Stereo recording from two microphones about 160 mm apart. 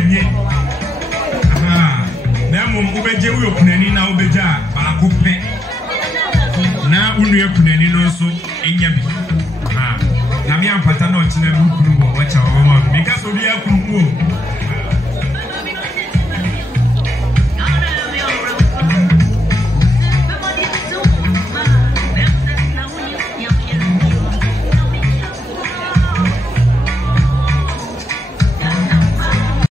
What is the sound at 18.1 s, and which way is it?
Music, centre (ahead or behind).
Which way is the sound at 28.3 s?
20° left (ahead or behind).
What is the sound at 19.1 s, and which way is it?
Music, 20° left (ahead or behind).